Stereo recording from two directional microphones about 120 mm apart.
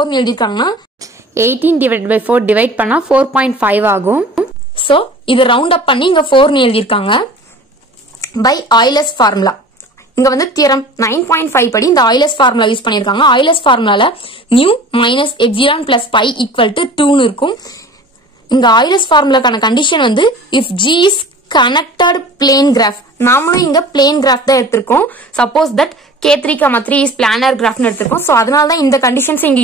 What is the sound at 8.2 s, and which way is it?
A woman's voice, 35° left (ahead or behind).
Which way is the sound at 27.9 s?
20° left (ahead or behind).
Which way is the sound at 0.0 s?
35° left (ahead or behind).